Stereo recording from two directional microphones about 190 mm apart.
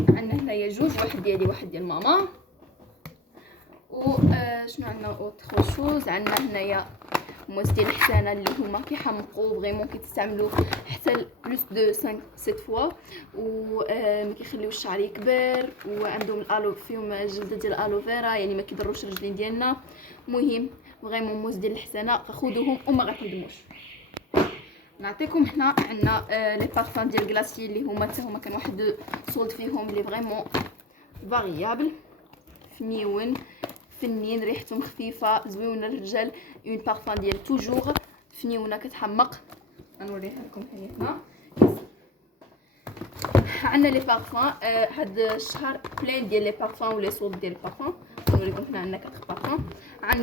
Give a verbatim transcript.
عندنا هنايا جوج، واحد ديالي واحد ديال ماما. و آه شنو عندنا اوتر شوز، عندنا هنايا موس ديال الحسانه اللي هما كيحمقوا فريمون كيتستعملوا حتى بلوس دو خمسة ست فوا، و آه ما كيخليوش الشعر يكبر، وعندهم الالو فيهم جلده ديال الالوفيرا يعني ما كيضروش الرجلين ديالنا. مهم فريمون موس ديال الحسانه خذوهم وما غتندموش. نعطيكم حنا عندنا آه لي بارفان ديال كلاسي اللي هما حتى هما كان واحد صولد فيهم اللي فريمون فاريابل، فنيون فنين، ريحتهم خفيفه زويونه للرجال. اون بارفان ديال توجور فنيونه كتحمق، غنوريها لكم هي هنا. عندنا لي بارفان آه هاد الشهر بلان ديال لي بارفان ولي صولد ديال البارفان، نوريكم هنا عندنا كاتر بارفان.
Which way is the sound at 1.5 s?
60° left (ahead or behind).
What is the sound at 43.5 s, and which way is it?
A woman's voice, 50° left (ahead or behind).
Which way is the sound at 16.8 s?
45° left (ahead or behind).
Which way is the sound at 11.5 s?
50° left (ahead or behind).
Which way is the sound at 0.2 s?
60° left (ahead or behind).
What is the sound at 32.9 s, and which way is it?
A woman's voice, 45° left (ahead or behind).